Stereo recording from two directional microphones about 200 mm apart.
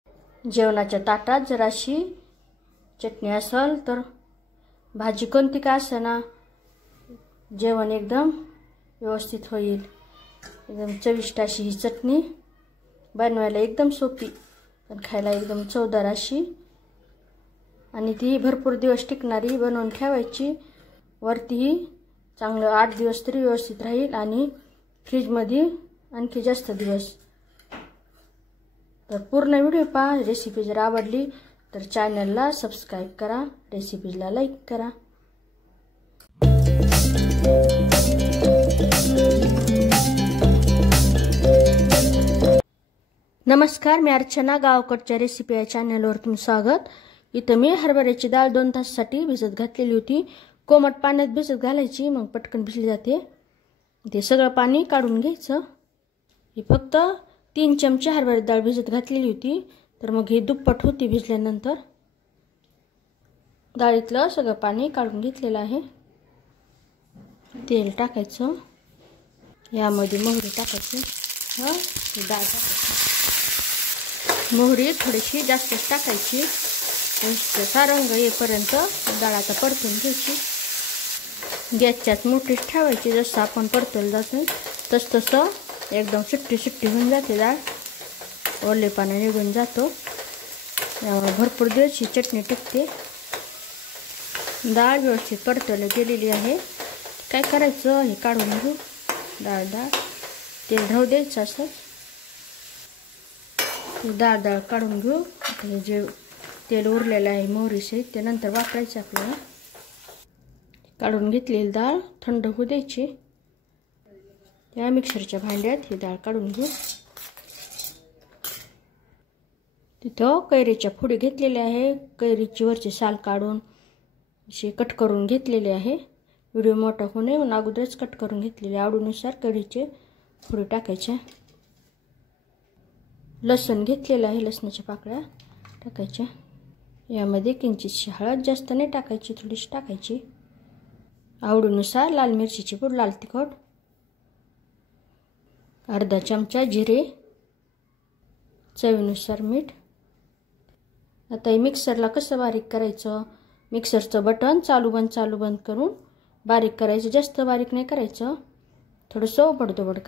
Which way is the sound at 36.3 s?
Centre (ahead or behind).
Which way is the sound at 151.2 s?
25° left (ahead or behind).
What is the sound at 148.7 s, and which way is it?
A woman's voice, 30° left (ahead or behind).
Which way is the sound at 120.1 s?
25° left (ahead or behind).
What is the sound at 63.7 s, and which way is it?
Speech, 25° left (ahead or behind).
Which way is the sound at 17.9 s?
5° left (ahead or behind).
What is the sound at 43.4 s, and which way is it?
A woman's voice, 25° left (ahead or behind).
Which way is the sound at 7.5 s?
10° left (ahead or behind).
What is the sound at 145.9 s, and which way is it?
A woman's voice, 30° left (ahead or behind).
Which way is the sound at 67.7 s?
25° left (ahead or behind).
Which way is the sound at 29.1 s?
5° left (ahead or behind).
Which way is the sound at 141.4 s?
30° left (ahead or behind).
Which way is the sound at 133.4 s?
25° left (ahead or behind).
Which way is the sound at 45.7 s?
20° left (ahead or behind).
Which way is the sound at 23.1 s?
5° left (ahead or behind).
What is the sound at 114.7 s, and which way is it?
Speech, 35° left (ahead or behind).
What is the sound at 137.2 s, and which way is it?
A woman's voice, 30° left (ahead or behind).